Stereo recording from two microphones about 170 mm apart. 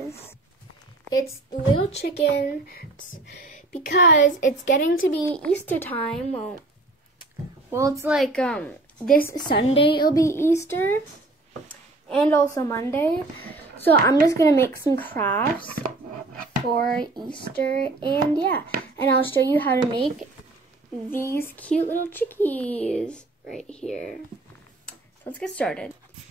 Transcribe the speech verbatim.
It's little chickens because it's getting to be Easter time. Well, well, it's like um, this Sunday it'll be Easter and also Monday. So I'm just going to make some crafts for Easter and yeah. And I'll show you how to make these cute little chickies right here. So let's get started.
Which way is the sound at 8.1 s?
Centre (ahead or behind).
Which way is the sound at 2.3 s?
65° left (ahead or behind).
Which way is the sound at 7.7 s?
15° right (ahead or behind).